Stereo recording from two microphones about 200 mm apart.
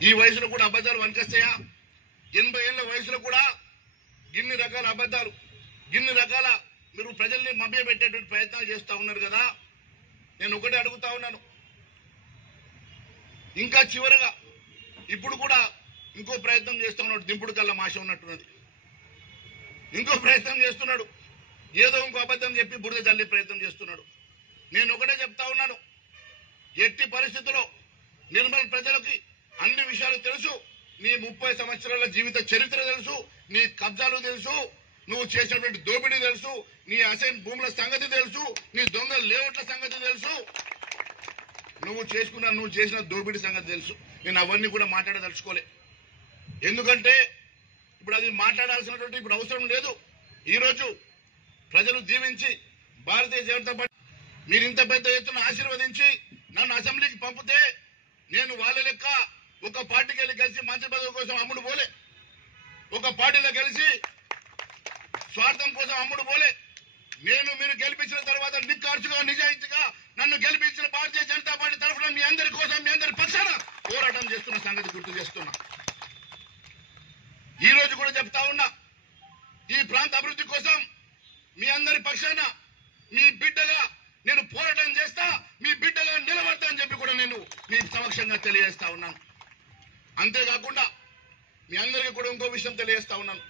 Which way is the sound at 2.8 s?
75° left (ahead or behind).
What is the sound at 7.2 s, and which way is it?
A man's voice, 75° left (ahead or behind).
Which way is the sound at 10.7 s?
75° left (ahead or behind).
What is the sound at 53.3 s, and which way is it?
A man's voice, 45° left (ahead or behind).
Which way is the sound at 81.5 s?
75° left (ahead or behind).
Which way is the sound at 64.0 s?
20° right (ahead or behind).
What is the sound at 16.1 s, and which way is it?
A man's voice, 75° left (ahead or behind).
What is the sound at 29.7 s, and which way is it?
A man's voice, 75° left (ahead or behind).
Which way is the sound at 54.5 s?
75° left (ahead or behind).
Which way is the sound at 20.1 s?
70° left (ahead or behind).